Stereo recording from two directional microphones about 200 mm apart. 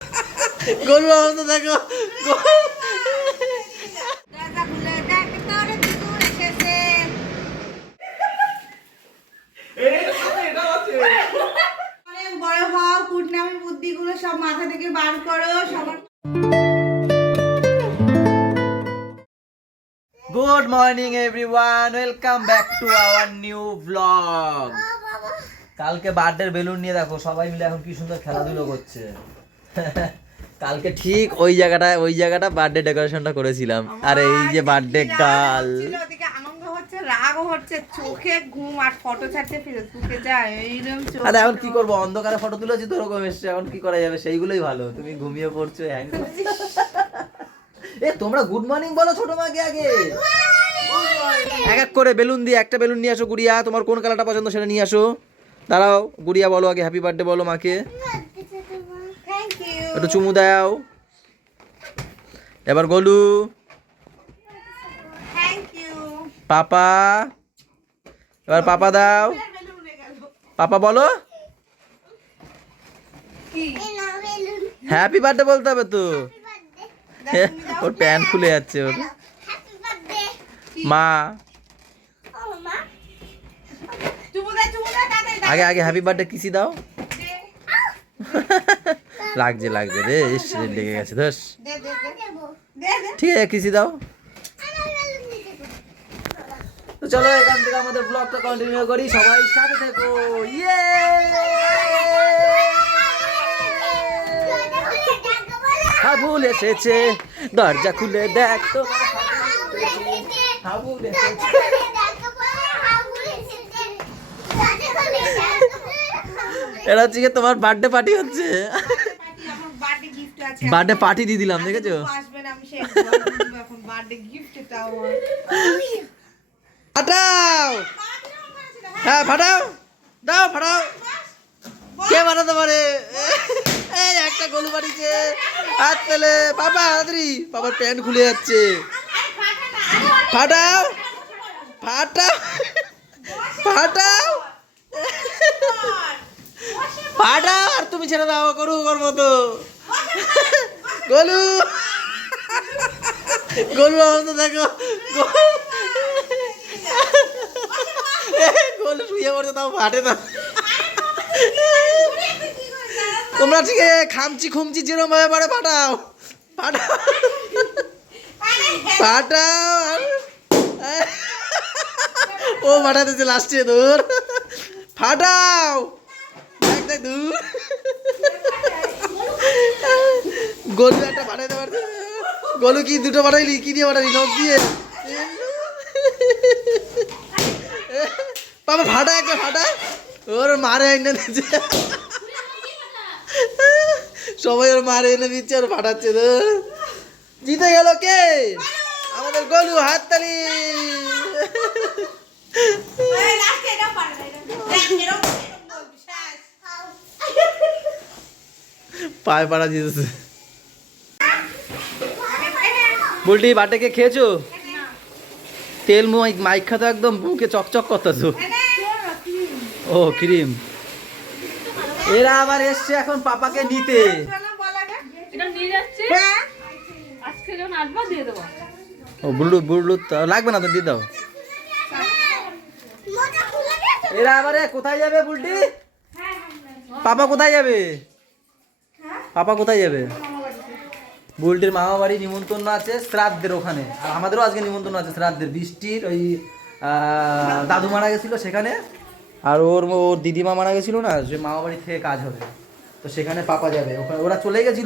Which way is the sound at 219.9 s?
5° right (ahead or behind).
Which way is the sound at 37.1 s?
15° left (ahead or behind).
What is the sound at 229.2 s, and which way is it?
Speech, 5° right (ahead or behind).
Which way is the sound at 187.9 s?
Centre (ahead or behind).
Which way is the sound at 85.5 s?
5° right (ahead or behind).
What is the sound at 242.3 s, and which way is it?
Speech, centre (ahead or behind).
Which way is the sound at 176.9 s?
5° right (ahead or behind).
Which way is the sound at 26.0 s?
Centre (ahead or behind).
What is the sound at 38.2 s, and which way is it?
A woman's voice, 15° left (ahead or behind).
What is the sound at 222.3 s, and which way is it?
Speech, 5° left (ahead or behind).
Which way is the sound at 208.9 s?
Centre (ahead or behind).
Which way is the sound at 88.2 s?
5° right (ahead or behind).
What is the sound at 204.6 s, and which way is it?
Speech, 5° left (ahead or behind).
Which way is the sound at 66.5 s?
5° right (ahead or behind).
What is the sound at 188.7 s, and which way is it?
Speech, centre (ahead or behind).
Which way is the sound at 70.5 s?
5° right (ahead or behind).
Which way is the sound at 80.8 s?
5° right (ahead or behind).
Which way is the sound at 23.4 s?
5° left (ahead or behind).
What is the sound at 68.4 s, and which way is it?
A man's voice, 5° right (ahead or behind).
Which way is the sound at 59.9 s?
5° right (ahead or behind).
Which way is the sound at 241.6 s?
15° left (ahead or behind).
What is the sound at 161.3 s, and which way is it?
Whimper, 5° right (ahead or behind).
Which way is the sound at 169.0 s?
Centre (ahead or behind).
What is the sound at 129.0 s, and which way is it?
Speech, 5° right (ahead or behind).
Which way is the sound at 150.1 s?
5° right (ahead or behind).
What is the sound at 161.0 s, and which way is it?
Laughter, 5° right (ahead or behind).